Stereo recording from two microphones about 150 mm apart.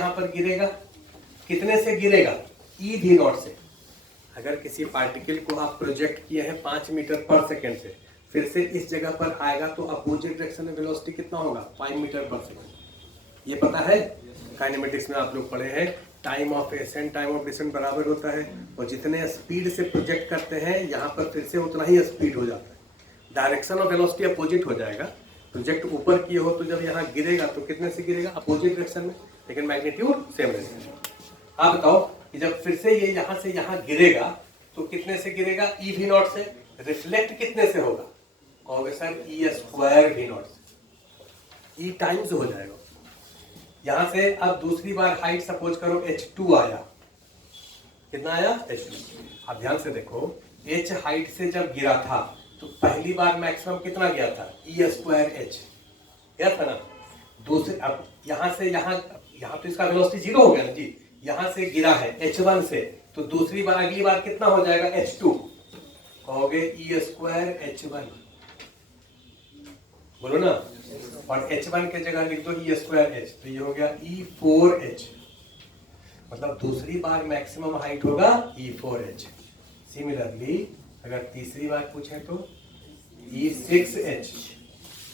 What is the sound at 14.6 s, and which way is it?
Speech, 15° right (ahead or behind).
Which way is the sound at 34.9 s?
Centre (ahead or behind).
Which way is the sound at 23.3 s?
15° right (ahead or behind).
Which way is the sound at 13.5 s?
25° right (ahead or behind).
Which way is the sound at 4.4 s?
20° right (ahead or behind).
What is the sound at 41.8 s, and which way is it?
A man's voice, 15° right (ahead or behind).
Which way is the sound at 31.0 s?
Centre (ahead or behind).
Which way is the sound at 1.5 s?
Centre (ahead or behind).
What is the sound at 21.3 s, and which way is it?
Speech, 20° right (ahead or behind).